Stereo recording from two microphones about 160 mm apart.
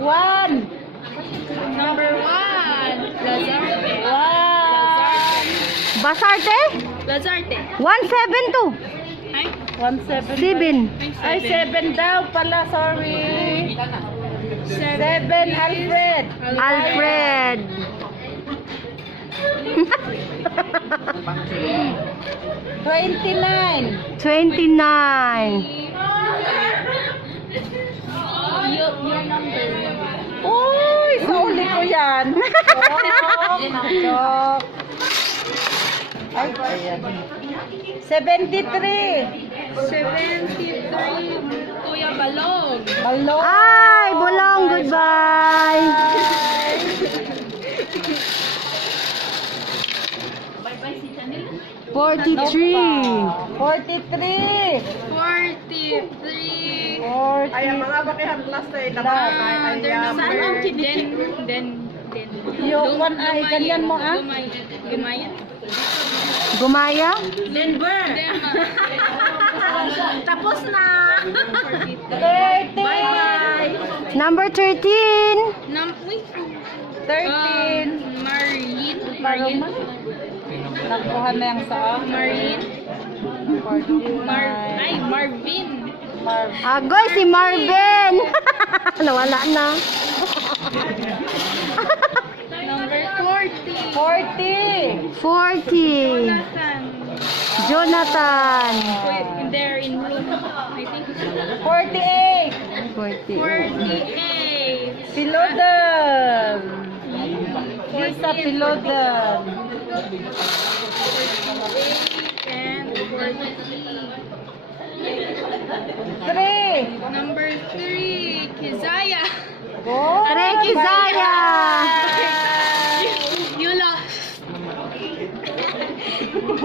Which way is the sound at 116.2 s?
15° left (ahead or behind).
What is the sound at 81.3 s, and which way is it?
Speech, 5° left (ahead or behind).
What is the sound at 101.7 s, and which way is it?
Speech, 15° left (ahead or behind).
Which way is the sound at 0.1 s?
20° left (ahead or behind).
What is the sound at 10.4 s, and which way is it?
A woman's voice, centre (ahead or behind).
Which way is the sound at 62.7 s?
15° left (ahead or behind).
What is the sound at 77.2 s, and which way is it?
Speech, 80° left.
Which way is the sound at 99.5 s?
60° left (ahead or behind).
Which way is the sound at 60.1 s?
90° left.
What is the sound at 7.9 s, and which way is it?
A woman's voice, centre (ahead or behind).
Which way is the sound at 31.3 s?
10° left (ahead or behind).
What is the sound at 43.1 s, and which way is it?
Cat, 25° left (ahead or behind).